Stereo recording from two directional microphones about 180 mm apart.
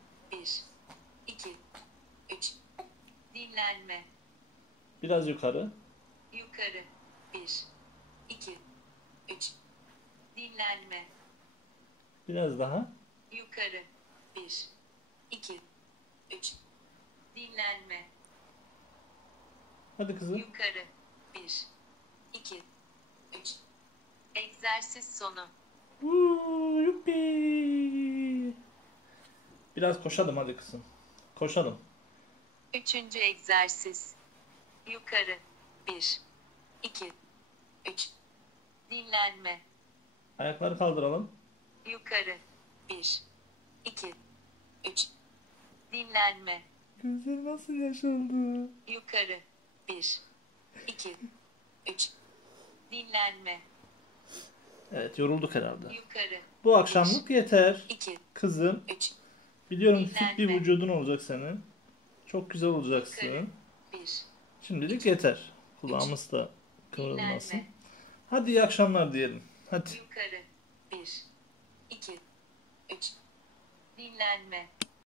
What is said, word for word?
bir, iki, üç. Dinlenme. Biraz yukarı. Yukarı. bir, iki, üç. Dinlenme. Biraz daha. Yukarı. bir, iki, üç. Dinlenme. Hadi kızım. Yukarı. bir, iki, üç. Egzersiz sonu. Uuu, yuppi. Biraz koşalım hadi kızım. Koşalım. Üçüncü egzersiz. Yukarı. bir, iki, üç. Dinlenme. Ayakları kaldıralım. Yukarı. bir, iki, üç. Dinlenme. Gözler nasıl yaşandı? Yukarı. bir, iki, üç. Dinlenme. Evet, yorulduk herhalde. Yukarı. Bu akşamlık bir, yeter. iki, kızım. üç. Biliyorum fit bir vücudun olacak senin. çok güzel olacaksın. Yukarı. bir. Şimdilik iki, yeter. Kulağımız üç. da kıvrılmasın. Dinlenme. Hadi iyi akşamlar diyelim. Hadi. Yukarı. bir, iki, üç. Dinlenme.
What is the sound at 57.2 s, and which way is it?
Speech, 50° left (ahead or behind).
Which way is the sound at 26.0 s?
45° left (ahead or behind).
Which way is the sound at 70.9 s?
45° right (ahead or behind).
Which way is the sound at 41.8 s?
5° right (ahead or behind).